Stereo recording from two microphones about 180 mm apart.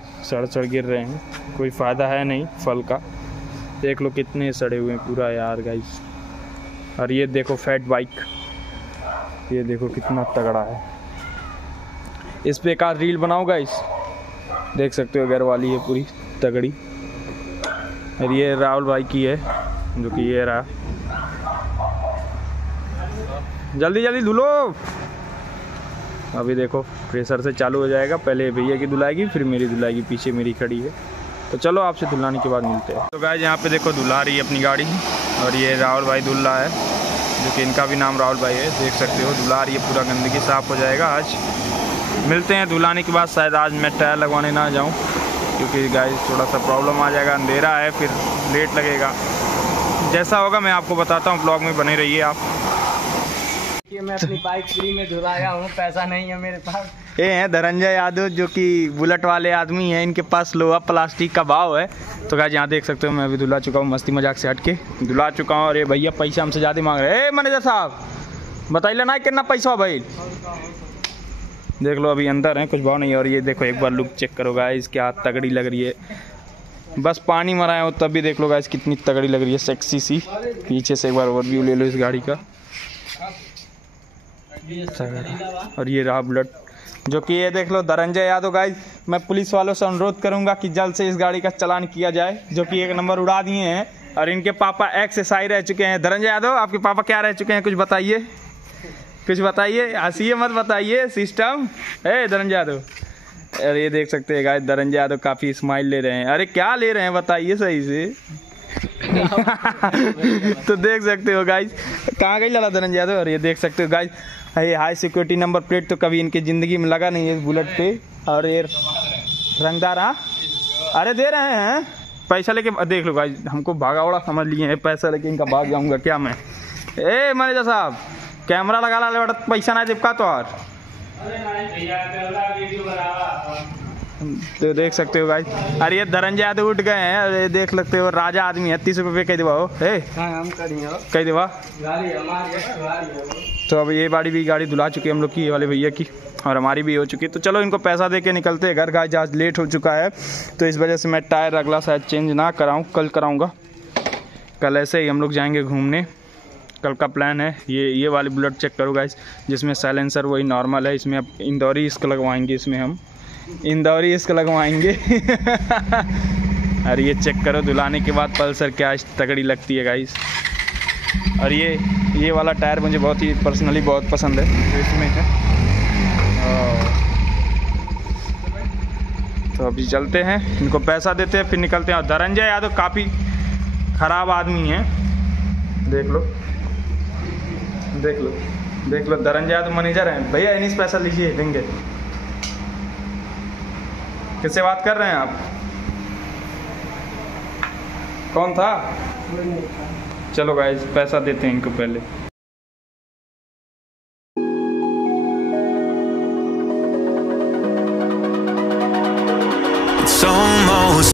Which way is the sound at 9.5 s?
10° right (ahead or behind).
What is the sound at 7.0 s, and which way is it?
Speech, centre (ahead or behind).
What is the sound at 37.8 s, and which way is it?
Speech, 5° right (ahead or behind).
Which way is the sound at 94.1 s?
Centre (ahead or behind).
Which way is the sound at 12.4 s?
Centre (ahead or behind).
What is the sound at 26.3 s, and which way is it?
Speech, 5° right (ahead or behind).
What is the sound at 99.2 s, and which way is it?
Speech, centre (ahead or behind).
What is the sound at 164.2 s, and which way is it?
Speech, 15° right (ahead or behind).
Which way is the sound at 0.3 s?
Centre (ahead or behind).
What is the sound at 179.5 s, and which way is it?
Speech, centre (ahead or behind).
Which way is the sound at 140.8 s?
5° left (ahead or behind).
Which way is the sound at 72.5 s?
35° left (ahead or behind).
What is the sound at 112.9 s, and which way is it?
Speech, 10° left (ahead or behind).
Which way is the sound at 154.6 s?
10° left (ahead or behind).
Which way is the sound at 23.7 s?
5° right (ahead or behind).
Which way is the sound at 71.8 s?
Centre (ahead or behind).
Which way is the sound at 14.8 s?
Centre (ahead or behind).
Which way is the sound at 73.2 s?
20° left (ahead or behind).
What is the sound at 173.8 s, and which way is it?
Speech, 10° right (ahead or behind).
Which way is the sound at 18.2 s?
5° right (ahead or behind).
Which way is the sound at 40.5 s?
5° right (ahead or behind).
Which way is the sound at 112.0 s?
40° left (ahead or behind).